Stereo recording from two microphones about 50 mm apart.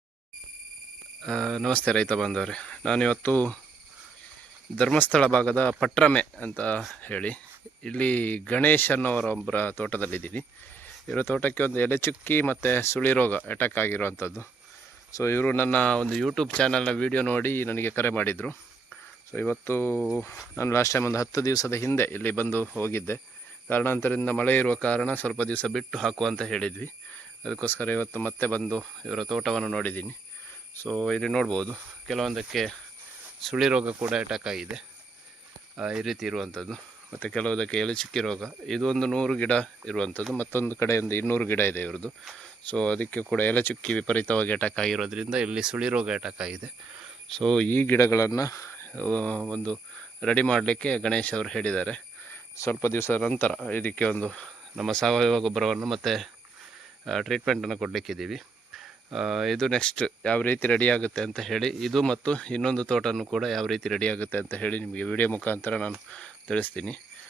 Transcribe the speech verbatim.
ನಮಸ್ತೆ ರೈತ ಬಾಂಧವರೇ, ನಾನಿವತ್ತು ಧರ್ಮಸ್ಥಳ ಭಾಗದ ಪಟ್ರಮೆ ಅಂತ ಹೇಳಿ ಇಲ್ಲಿ ಗಣೇಶ್ ಅನ್ನೋರೊಬ್ಬರ ತೋಟದಲ್ಲಿದ್ದೀನಿ. ಇವರ ತೋಟಕ್ಕೆ ಒಂದು ಎಲೆ ಚುಕ್ಕಿ ಮತ್ತು ಸುಳಿ ರೋಗ ಅಟ್ಯಾಕ್ ಆಗಿರುವಂಥದ್ದು. ಸೊ ಇವರು ನನ್ನ ಒಂದು ಯೂಟ್ಯೂಬ್ ಚಾನಲ್ನ ವೀಡಿಯೋ ನೋಡಿ ನನಗೆ ಕರೆ ಮಾಡಿದರು. ಸೊ ಇವತ್ತು ನಾನು ಲಾಸ್ಟ್ ಟೈಮ್ ಒಂದು ಹತ್ತು ದಿವಸದ ಹಿಂದೆ ಇಲ್ಲಿ ಬಂದು ಹೋಗಿದ್ದೆ. ಕಾರಣಾಂತರದಿಂದ ಮಳೆ ಇರುವ ಕಾರಣ ಸ್ವಲ್ಪ ದಿವಸ ಬಿಟ್ಟು ಹಾಕುವ ಅಂತ ಹೇಳಿದ್ವಿ. ಅದಕ್ಕೋಸ್ಕರ ಇವತ್ತು ಮತ್ತೆ ಬಂದು ಇವರ ತೋಟವನ್ನು ನೋಡಿದ್ದೀನಿ. ಸೊ ಇಲ್ಲಿ ನೋಡ್ಬೋದು ಕೆಲವೊಂದಕ್ಕೆ ಸುಳಿ ರೋಗ ಕೂಡ ಅಟ್ಯಾಕ್ ಆಗಿದೆ, ಈ ರೀತಿ ಇರುವಂಥದ್ದು. ಮತ್ತು ಕೆಲವುದಕ್ಕೆ ಎಲೆ ಚುಕ್ಕಿ ರೋಗ, ಇದು ಒಂದು ನೂರು ಗಿಡ ಇರುವಂಥದ್ದು, ಮತ್ತೊಂದು ಕಡೆ ಒಂದು ಇನ್ನೂರು ಗಿಡ ಇದೆ ಇವ್ರದ್ದು. ಸೊ ಅದಕ್ಕೆ ಕೂಡ ಎಲೆ ಚುಕ್ಕಿ ವಿಪರೀತವಾಗಿ ಅಟ್ಯಾಕ್ ಆಗಿರೋದ್ರಿಂದ ಇಲ್ಲಿ ಸುಳಿ ರೋಗ ಅಟ್ಯಾಕ್ ಆಗಿದೆ. ಸೊ ಈ ಗಿಡಗಳನ್ನು ಒಂದು ರೆಡಿ ಮಾಡಲಿಕ್ಕೆ ಗಣೇಶ್ ಅವರು ಹೇಳಿದ್ದಾರೆ. ಸ್ವಲ್ಪ ದಿವಸ ನಂತರ ಇದಕ್ಕೆ ಒಂದು ನಮ್ಮ ಸಾವಯವ ಗೊಬ್ಬರವನ್ನು ಮತ್ತು ಟ್ರೀಟ್ಮೆಂಟನ್ನು ಕೊಡಲಿಕ್ಕಿದ್ದೀವಿ. ಇದು ನೆಕ್ಸ್ಟ್ ಯಾವ ರೀತಿ ರೆಡಿ ಆಗುತ್ತೆ ಅಂತ ಹೇಳಿ, ಇದು ಮತ್ತು ಇನ್ನೊಂದು ತೋಟನೂ ಕೂಡ ಯಾವ ರೀತಿ ರೆಡಿ ಆಗುತ್ತೆ ಅಂತ ಹೇಳಿ ನಿಮಗೆ ವಿಡಿಯೋ ಮುಖಾಂತರ ನಾನು ತಿಳಿಸ್ತೀನಿ.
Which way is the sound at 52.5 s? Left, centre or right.
Left.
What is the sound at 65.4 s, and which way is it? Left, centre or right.
Speech, left.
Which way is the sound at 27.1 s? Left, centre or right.
Left.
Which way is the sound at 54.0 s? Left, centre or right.
Left.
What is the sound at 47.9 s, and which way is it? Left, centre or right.
Speech, left.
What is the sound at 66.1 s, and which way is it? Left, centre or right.
Speech, left.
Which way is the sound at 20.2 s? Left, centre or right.
Left.